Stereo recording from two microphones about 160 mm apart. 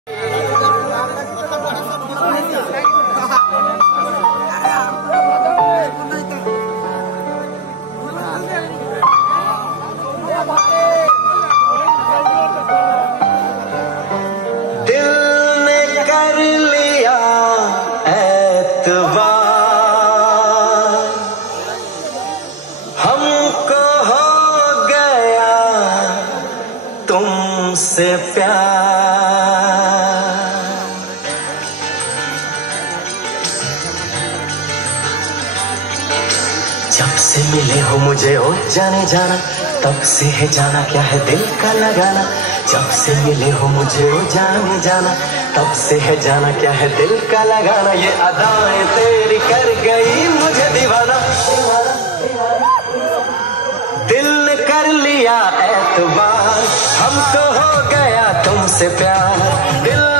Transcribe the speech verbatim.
तुमसे प्यार जब से मिले हो मुझे हो जाने जाना, तब से है जाना क्या है दिल का लगाना। जब से मिले हो मुझे हो जाने जाना, तब से है जाना क्या है दिल का लगाना। ये अदाएं तेरी कर गई मुझे दीवाना, दिल ने कर लिया एतबार, हमको हो गया तुमसे प्यार। दिल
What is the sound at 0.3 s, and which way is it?
Music, 45° left (ahead or behind).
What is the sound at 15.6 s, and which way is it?
Music, 40° left (ahead or behind).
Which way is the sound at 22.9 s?
45° left (ahead or behind).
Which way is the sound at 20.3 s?
45° left (ahead or behind).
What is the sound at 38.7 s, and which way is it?
Speech, 55° left (ahead or behind).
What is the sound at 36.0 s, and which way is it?
Music, 40° left (ahead or behind).